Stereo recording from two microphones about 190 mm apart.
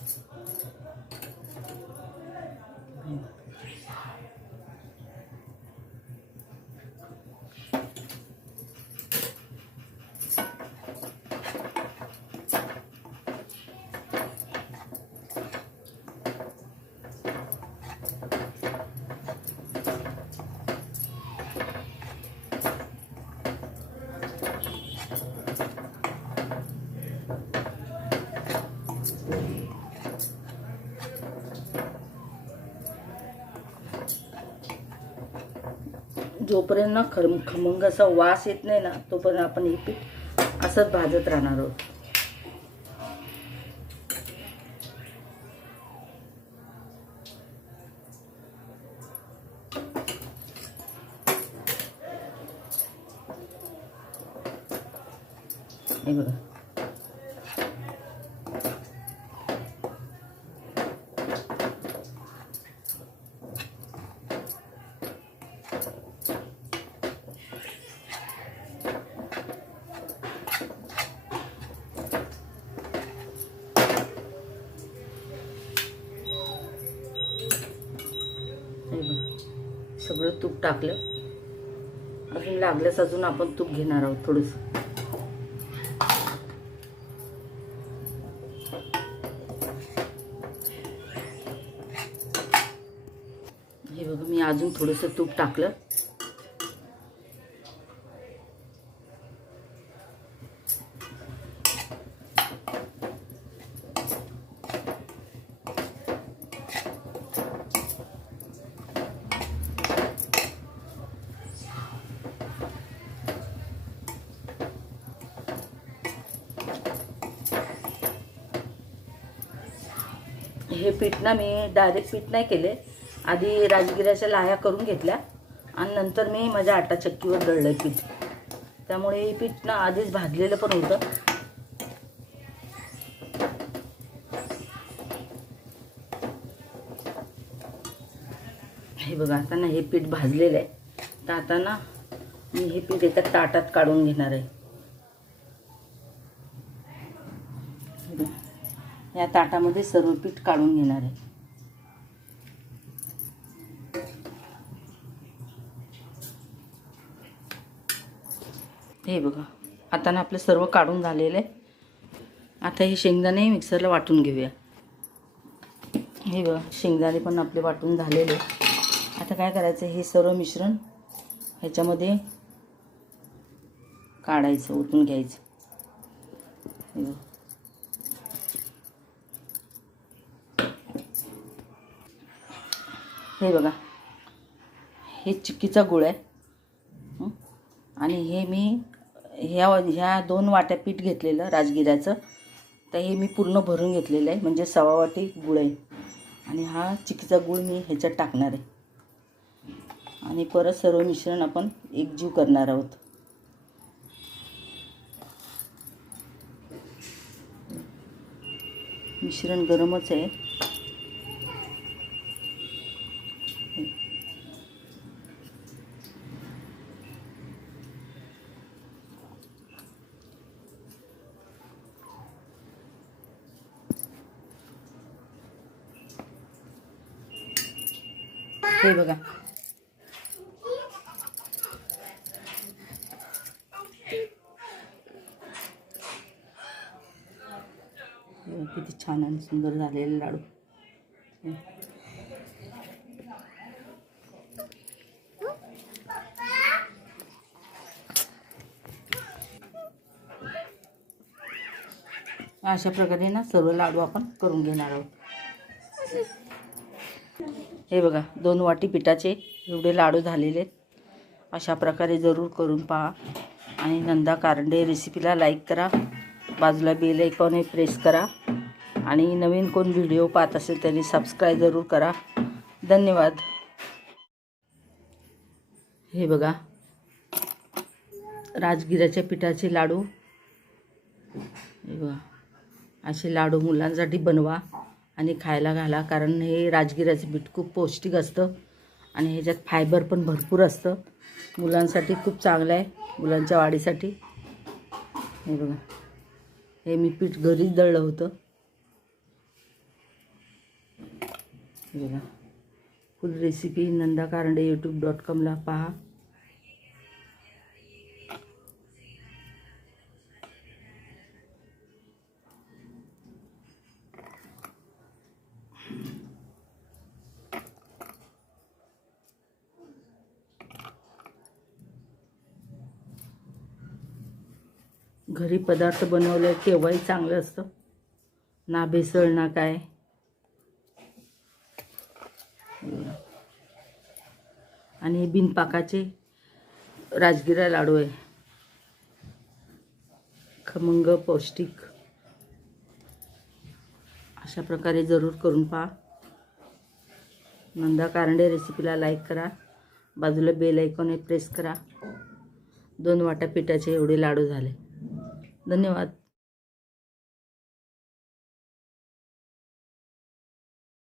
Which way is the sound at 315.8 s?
10° left (ahead or behind).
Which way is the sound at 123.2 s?
5° left (ahead or behind).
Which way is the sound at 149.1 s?
10° right (ahead or behind).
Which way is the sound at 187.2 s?
5° right (ahead or behind).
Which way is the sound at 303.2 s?
10° left (ahead or behind).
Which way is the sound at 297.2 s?
20° right (ahead or behind).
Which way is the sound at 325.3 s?
5° left (ahead or behind).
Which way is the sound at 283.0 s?
5° right (ahead or behind).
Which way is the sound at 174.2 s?
Centre (ahead or behind).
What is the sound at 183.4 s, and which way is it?
Speech, 10° left (ahead or behind).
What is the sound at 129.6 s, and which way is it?
Speech, 5° left (ahead or behind).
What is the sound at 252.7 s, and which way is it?
Speech, 45° right (ahead or behind).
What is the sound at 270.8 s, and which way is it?
A woman's voice, centre (ahead or behind).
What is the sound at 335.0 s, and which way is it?
Speech, 5° left (ahead or behind).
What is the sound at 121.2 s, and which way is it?
Speech, 5° left (ahead or behind).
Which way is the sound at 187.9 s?
Centre (ahead or behind).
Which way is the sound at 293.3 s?
15° right (ahead or behind).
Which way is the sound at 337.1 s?
5° left (ahead or behind).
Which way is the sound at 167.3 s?
15° left (ahead or behind).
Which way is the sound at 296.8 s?
Centre (ahead or behind).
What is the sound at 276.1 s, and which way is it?
A woman's voice, centre (ahead or behind).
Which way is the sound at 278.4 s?
5° right (ahead or behind).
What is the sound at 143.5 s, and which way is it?
Speech, 10° left (ahead or behind).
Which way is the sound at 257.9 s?
Centre (ahead or behind).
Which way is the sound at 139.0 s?
5° left (ahead or behind).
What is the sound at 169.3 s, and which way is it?
Speech, 10° right (ahead or behind).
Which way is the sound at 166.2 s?
5° left (ahead or behind).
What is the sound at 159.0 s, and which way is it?
Speech, centre (ahead or behind).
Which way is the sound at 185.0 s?
Centre (ahead or behind).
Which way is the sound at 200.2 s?
25° right (ahead or behind).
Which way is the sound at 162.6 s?
Centre (ahead or behind).